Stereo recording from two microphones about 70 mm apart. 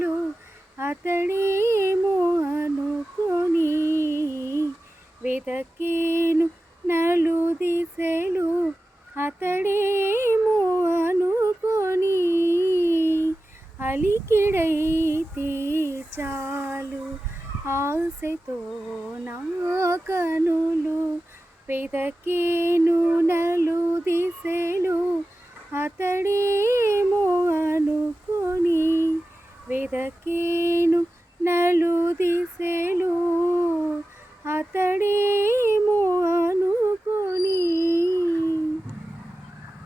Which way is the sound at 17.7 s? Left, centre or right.
Right.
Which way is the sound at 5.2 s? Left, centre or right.
Right.